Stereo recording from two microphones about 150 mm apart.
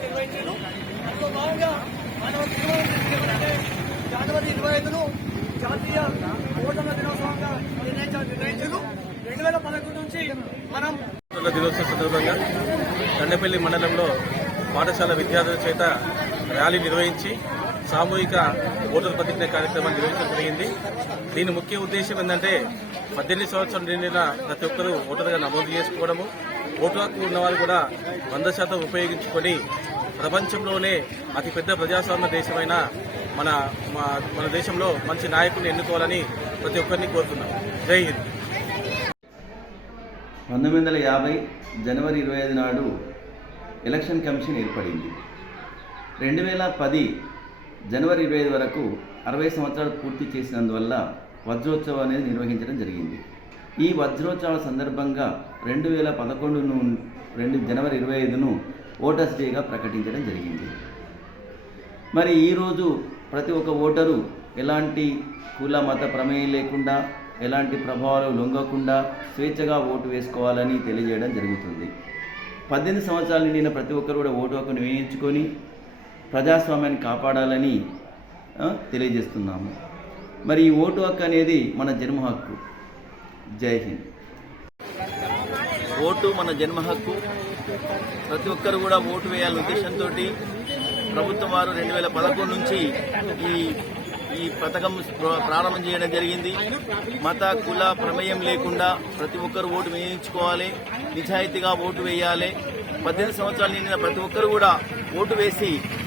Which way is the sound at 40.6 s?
25° left (ahead or behind).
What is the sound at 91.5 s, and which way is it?
Speech, centre (ahead or behind).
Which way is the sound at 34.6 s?
Centre (ahead or behind).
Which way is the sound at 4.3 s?
25° right (ahead or behind).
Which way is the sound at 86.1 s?
Centre (ahead or behind).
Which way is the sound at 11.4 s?
Centre (ahead or behind).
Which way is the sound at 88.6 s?
Centre (ahead or behind).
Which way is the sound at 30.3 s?
Centre (ahead or behind).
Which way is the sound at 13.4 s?
Centre (ahead or behind).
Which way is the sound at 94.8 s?
Centre (ahead or behind).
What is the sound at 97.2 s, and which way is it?
Speech, centre (ahead or behind).